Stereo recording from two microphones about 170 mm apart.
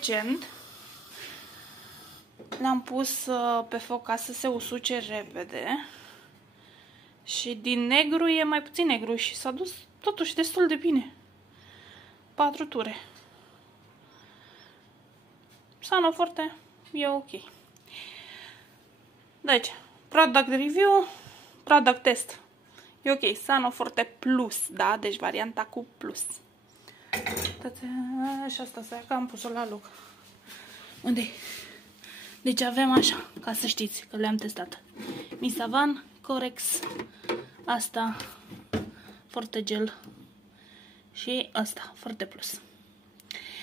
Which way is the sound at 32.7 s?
15° left (ahead or behind).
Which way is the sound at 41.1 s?
5° left (ahead or behind).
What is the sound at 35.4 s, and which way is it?
A woman's voice, centre (ahead or behind).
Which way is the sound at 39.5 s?
5° left (ahead or behind).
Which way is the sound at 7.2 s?
5° left (ahead or behind).